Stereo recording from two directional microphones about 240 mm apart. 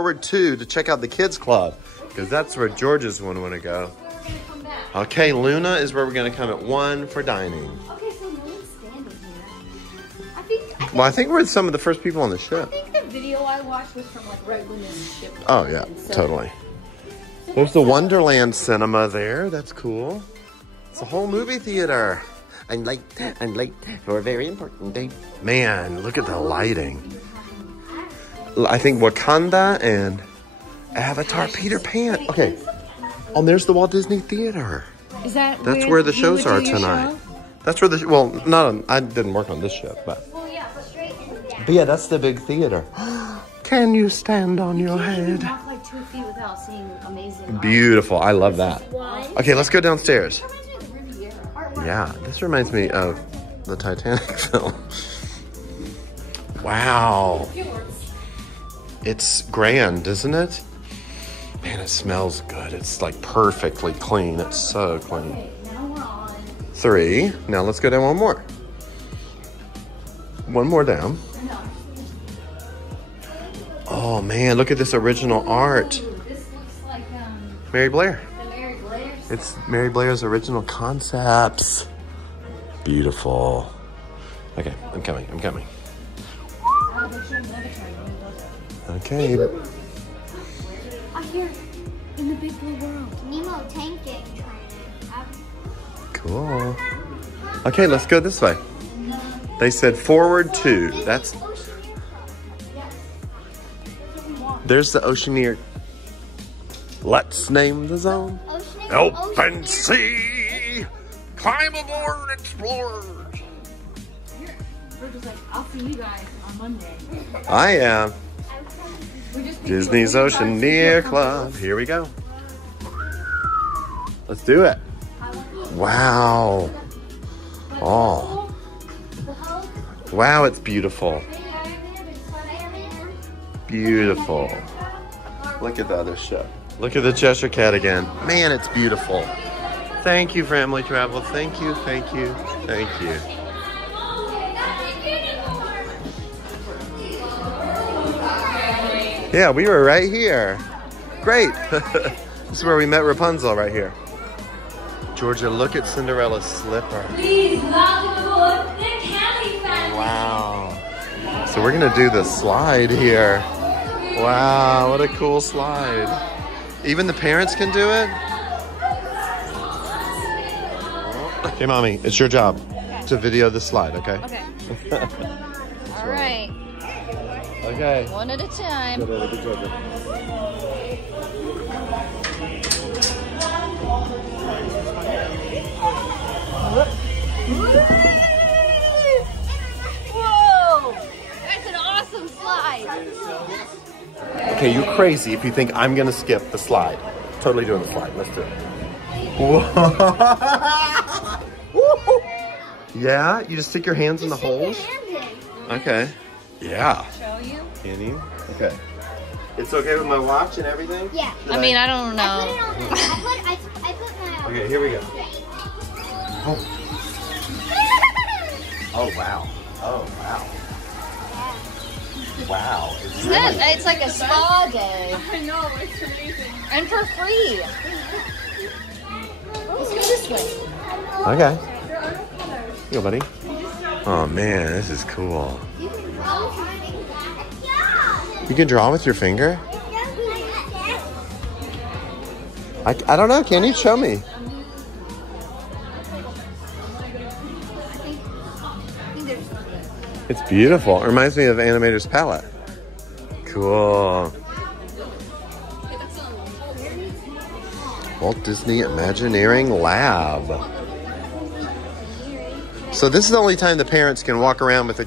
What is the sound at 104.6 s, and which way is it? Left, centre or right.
Speech, left.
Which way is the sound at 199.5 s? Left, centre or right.
Centre.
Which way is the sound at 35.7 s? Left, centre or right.
Centre.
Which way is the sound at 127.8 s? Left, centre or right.
Centre.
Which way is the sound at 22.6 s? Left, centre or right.
Centre.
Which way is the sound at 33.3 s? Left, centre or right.
Left.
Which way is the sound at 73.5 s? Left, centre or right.
Centre.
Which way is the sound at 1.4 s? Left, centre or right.
Centre.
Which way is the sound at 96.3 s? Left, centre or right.
Centre.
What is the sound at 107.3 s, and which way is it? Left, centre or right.
Speech, left.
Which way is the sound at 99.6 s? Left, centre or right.
Centre.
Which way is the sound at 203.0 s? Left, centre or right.
Centre.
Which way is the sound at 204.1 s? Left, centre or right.
Centre.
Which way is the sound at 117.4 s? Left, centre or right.
Centre.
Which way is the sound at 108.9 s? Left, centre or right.
Centre.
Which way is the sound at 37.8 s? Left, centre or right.
Centre.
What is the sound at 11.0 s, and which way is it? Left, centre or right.
Speech, centre.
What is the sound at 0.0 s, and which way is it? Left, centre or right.
Speech, centre.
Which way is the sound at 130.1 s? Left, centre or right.
Centre.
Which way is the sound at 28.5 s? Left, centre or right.
Centre.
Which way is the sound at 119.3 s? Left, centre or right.
Centre.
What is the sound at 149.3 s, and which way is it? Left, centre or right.
Speech, centre.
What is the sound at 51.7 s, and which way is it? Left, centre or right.
Speech, centre.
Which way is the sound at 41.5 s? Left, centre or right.
Left.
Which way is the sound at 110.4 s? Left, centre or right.
Centre.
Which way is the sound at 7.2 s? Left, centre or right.
Centre.